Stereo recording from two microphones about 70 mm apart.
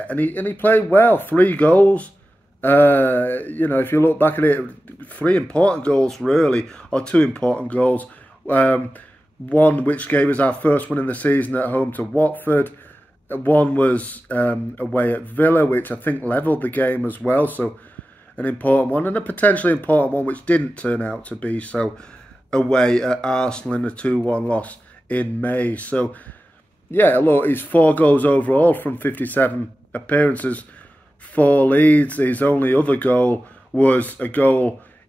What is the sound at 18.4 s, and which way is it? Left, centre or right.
Speech, left.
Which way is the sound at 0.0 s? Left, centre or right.
Left.